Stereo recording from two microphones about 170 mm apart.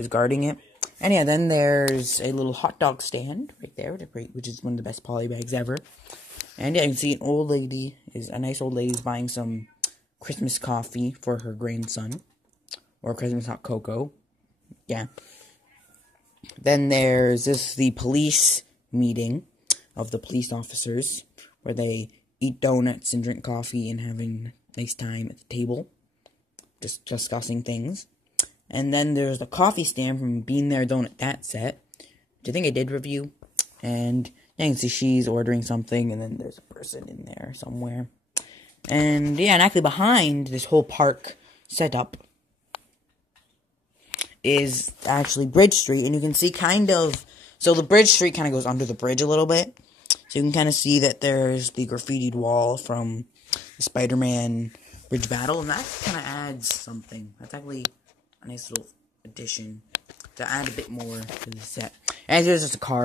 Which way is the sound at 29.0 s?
15° left (ahead or behind).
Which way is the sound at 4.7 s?
15° left (ahead or behind).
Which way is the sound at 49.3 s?
15° left (ahead or behind).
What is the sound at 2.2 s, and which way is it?
Speech, 15° left (ahead or behind).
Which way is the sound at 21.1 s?
15° left (ahead or behind).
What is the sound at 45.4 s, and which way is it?
Speech, 25° left (ahead or behind).